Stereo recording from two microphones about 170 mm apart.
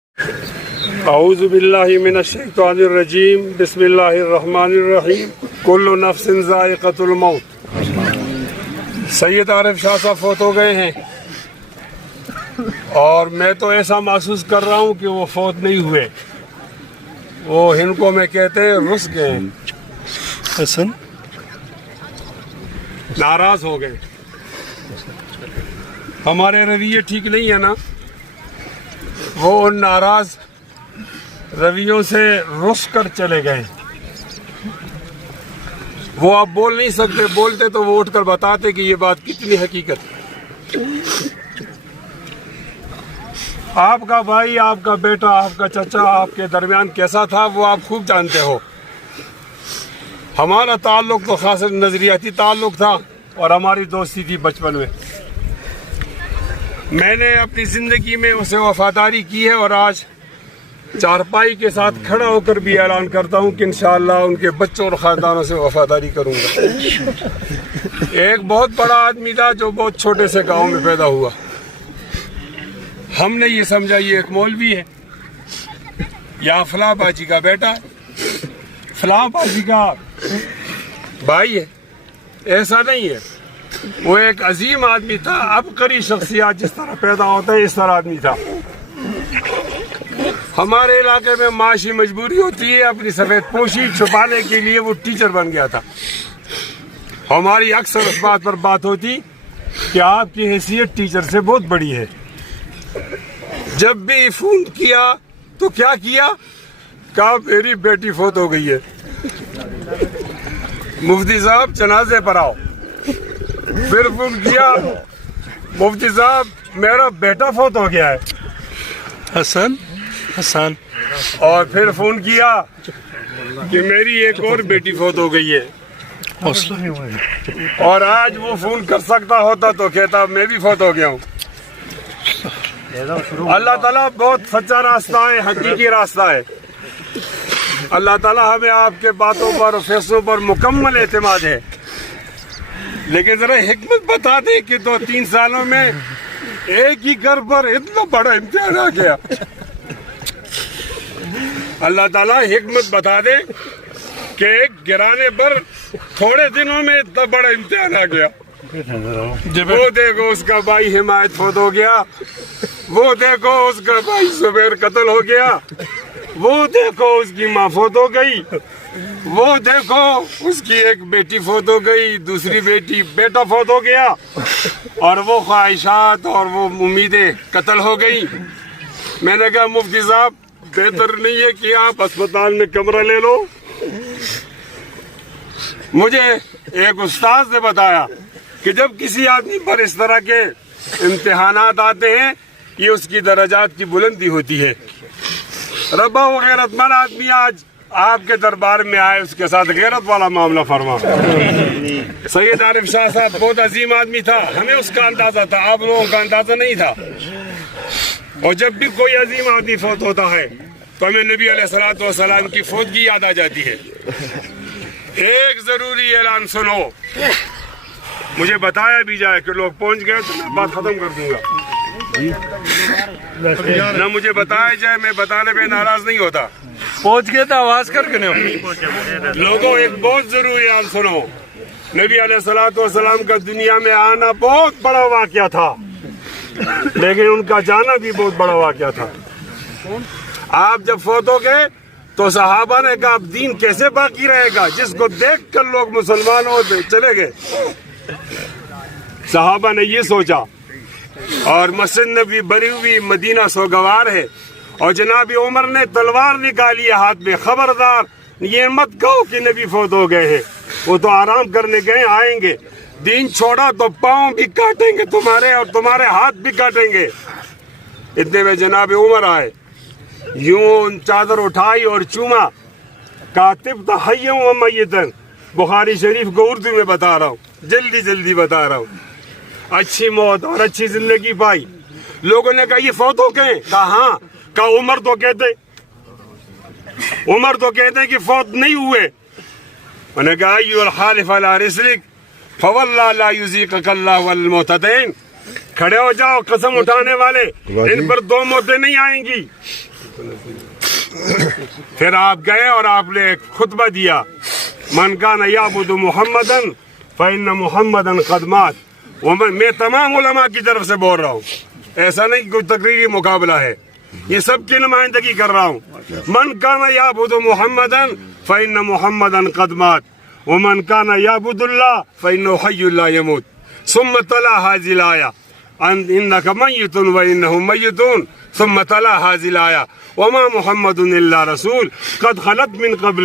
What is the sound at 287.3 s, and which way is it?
A man's voice, 10° left (ahead or behind).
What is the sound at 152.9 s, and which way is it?
A man's voice, 75° left (ahead or behind).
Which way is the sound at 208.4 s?
70° left (ahead or behind).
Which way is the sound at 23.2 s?
50° left (ahead or behind).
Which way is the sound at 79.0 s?
55° left (ahead or behind).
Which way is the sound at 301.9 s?
10° left (ahead or behind).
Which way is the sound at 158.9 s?
40° left (ahead or behind).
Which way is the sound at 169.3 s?
20° left (ahead or behind).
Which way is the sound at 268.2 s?
20° left (ahead or behind).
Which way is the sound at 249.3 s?
5° left (ahead or behind).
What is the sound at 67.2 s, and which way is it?
Speech, 45° right (ahead or behind).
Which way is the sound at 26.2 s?
40° left (ahead or behind).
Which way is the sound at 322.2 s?
20° left (ahead or behind).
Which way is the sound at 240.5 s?
20° left (ahead or behind).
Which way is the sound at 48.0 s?
35° left (ahead or behind).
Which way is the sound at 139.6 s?
20° left (ahead or behind).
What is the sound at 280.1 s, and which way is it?
A man's voice, 20° left (ahead or behind).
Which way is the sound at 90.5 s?
25° left (ahead or behind).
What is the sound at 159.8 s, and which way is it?
A man's voice, 70° left (ahead or behind).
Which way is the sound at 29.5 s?
25° left (ahead or behind).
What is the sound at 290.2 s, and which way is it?
A man's voice, 15° left (ahead or behind).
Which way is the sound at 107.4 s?
20° left (ahead or behind).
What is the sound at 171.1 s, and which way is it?
Speech, 35° left (ahead or behind).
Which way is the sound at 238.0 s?
5° left (ahead or behind).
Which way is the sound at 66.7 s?
35° right (ahead or behind).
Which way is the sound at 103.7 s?
20° left (ahead or behind).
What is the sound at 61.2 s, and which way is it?
A man's voice, 20° left (ahead or behind).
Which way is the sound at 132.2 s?
35° left (ahead or behind).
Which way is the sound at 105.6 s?
20° left (ahead or behind).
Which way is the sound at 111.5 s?
20° left (ahead or behind).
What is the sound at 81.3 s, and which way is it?
Speech, 15° left (ahead or behind).